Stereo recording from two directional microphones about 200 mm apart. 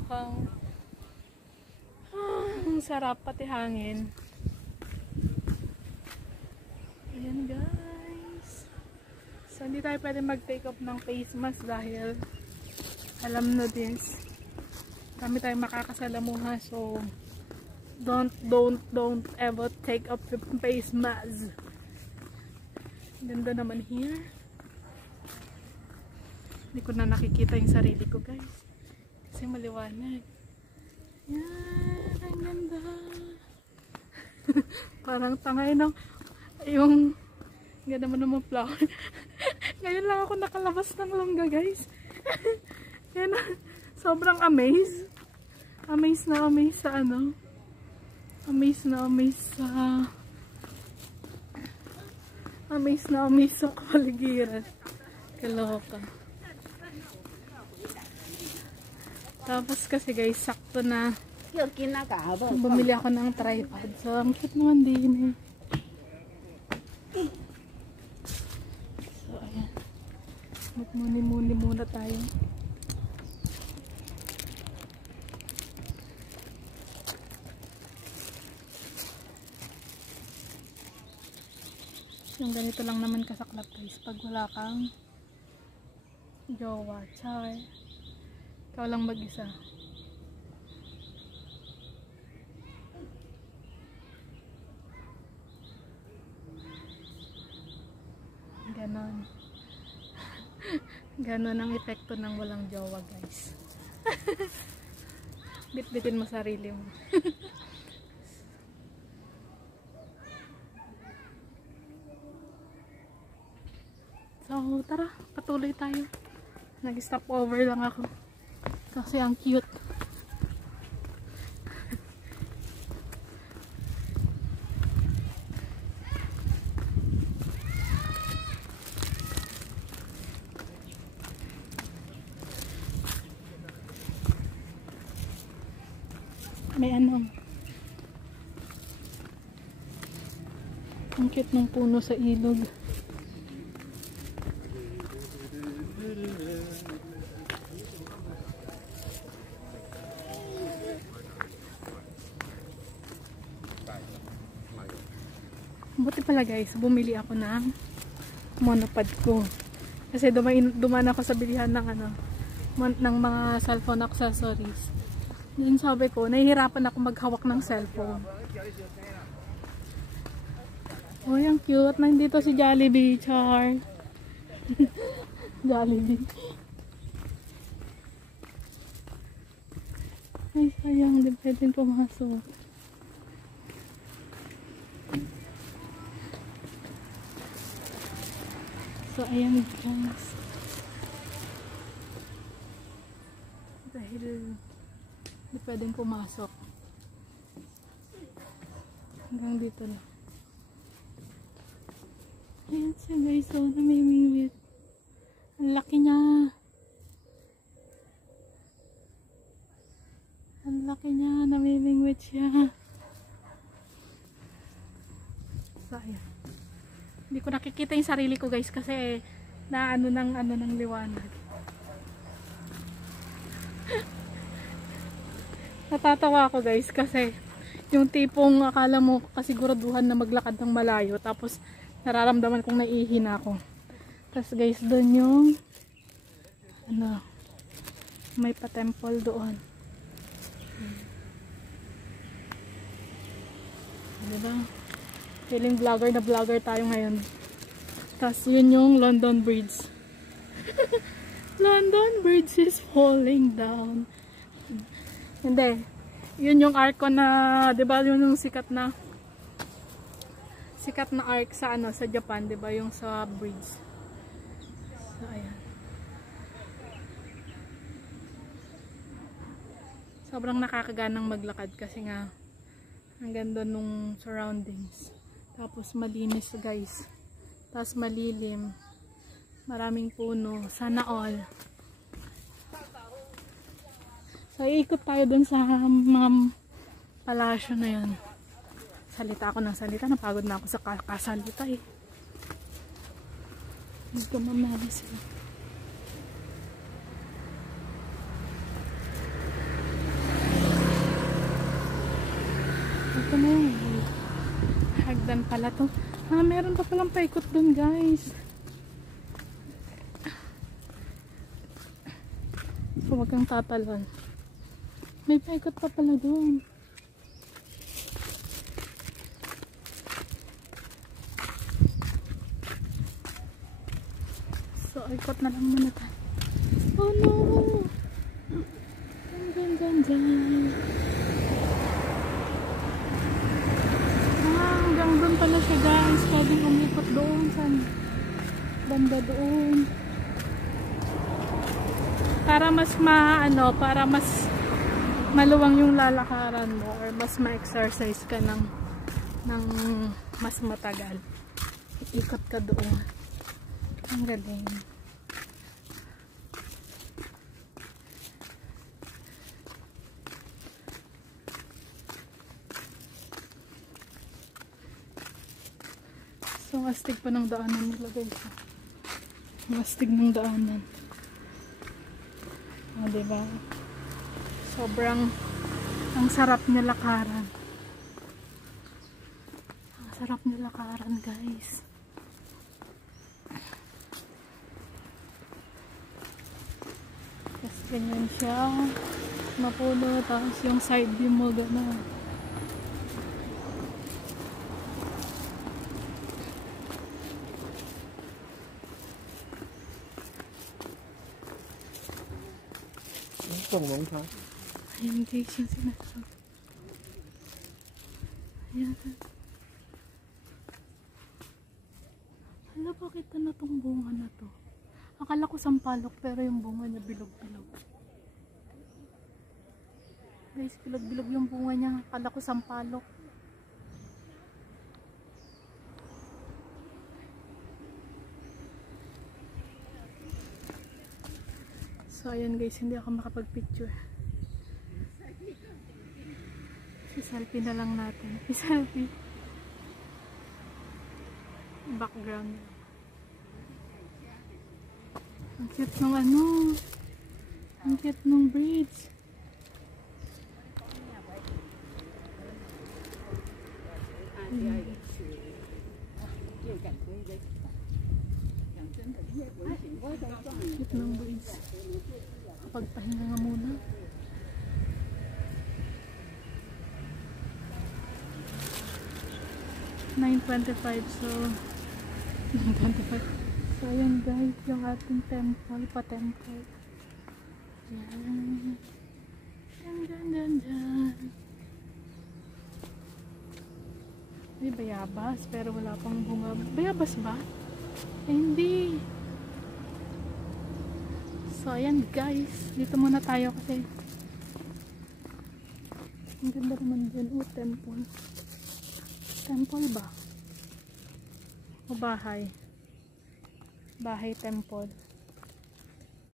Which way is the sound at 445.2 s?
10° left (ahead or behind).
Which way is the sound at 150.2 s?
35° left (ahead or behind).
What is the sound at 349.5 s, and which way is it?
Speech, 15° left (ahead or behind).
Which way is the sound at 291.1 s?
Centre (ahead or behind).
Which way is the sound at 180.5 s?
35° left (ahead or behind).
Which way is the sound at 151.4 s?
10° left (ahead or behind).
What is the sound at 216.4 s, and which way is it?
Music, 15° left (ahead or behind).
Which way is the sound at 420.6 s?
10° right (ahead or behind).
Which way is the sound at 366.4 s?
10° left (ahead or behind).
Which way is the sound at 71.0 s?
20° left (ahead or behind).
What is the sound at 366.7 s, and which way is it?
A woman's voice, centre (ahead or behind).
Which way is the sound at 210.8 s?
20° left (ahead or behind).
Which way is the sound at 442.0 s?
5° left (ahead or behind).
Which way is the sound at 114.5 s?
5° left (ahead or behind).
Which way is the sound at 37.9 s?
5° right (ahead or behind).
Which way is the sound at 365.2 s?
15° left (ahead or behind).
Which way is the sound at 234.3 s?
Centre (ahead or behind).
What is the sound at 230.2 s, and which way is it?
A woman's voice, 15° left (ahead or behind).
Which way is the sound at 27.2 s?
Centre (ahead or behind).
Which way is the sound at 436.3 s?
55° right (ahead or behind).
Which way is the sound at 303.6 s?
30° left (ahead or behind).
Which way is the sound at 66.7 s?
Centre (ahead or behind).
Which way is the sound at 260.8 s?
10° left (ahead or behind).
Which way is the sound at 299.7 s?
55° left (ahead or behind).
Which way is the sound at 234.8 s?
15° left (ahead or behind).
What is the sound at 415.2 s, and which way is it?
Speech, 5° right (ahead or behind).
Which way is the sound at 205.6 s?
30° left (ahead or behind).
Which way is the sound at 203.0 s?
35° left (ahead or behind).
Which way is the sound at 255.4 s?
15° left (ahead or behind).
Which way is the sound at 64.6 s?
25° left (ahead or behind).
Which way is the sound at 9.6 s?
5° left (ahead or behind).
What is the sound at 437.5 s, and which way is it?
Speech, 10° left (ahead or behind).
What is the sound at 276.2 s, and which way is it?
Speech, 25° left (ahead or behind).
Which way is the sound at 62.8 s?
15° left (ahead or behind).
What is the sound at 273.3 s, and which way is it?
Speech, 5° left (ahead or behind).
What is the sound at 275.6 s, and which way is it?
Speech, 30° left (ahead or behind).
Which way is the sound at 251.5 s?
40° left (ahead or behind).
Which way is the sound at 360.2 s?
15° left (ahead or behind).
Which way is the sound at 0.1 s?
Centre (ahead or behind).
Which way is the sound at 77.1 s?
20° left (ahead or behind).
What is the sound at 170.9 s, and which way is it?
Speech, 10° left (ahead or behind).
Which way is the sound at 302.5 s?
60° left (ahead or behind).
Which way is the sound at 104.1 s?
5° right (ahead or behind).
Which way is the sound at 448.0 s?
10° left (ahead or behind).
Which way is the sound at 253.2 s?
40° left (ahead or behind).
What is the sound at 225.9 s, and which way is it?
Speech, 5° left (ahead or behind).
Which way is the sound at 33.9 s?
10° left (ahead or behind).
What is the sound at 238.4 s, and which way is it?
Speech, 15° left (ahead or behind).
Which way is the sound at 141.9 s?
25° left (ahead or behind).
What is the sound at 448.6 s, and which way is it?
Speech, 25° left (ahead or behind).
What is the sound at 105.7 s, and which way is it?
Speech, centre (ahead or behind).